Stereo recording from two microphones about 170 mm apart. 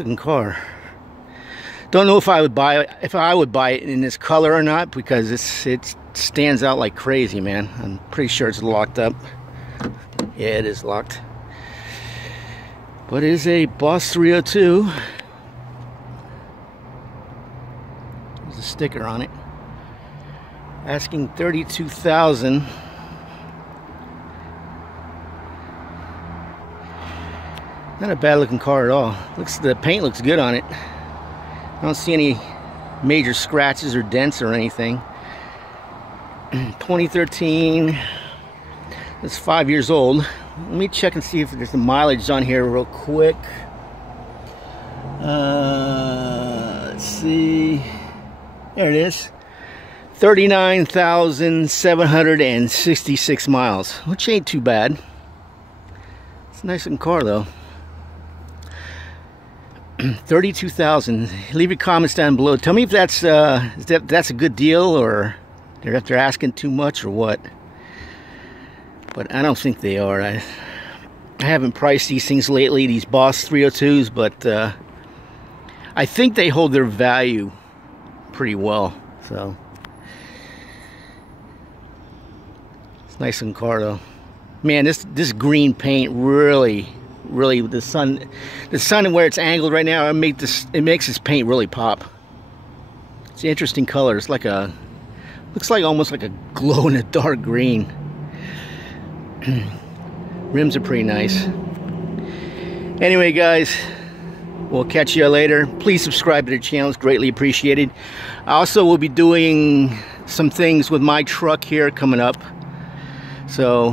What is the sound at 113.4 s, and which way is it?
Speech, 5° left (ahead or behind).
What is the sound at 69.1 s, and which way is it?
Speech, centre (ahead or behind).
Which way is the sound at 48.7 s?
35° left (ahead or behind).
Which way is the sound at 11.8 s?
5° right (ahead or behind).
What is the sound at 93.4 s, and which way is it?
Speech, centre (ahead or behind).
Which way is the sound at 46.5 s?
70° left (ahead or behind).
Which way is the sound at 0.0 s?
5° right (ahead or behind).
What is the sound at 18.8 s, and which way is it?
A man's voice, 5° right (ahead or behind).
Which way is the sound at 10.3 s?
5° right (ahead or behind).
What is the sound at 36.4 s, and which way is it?
Speech, centre (ahead or behind).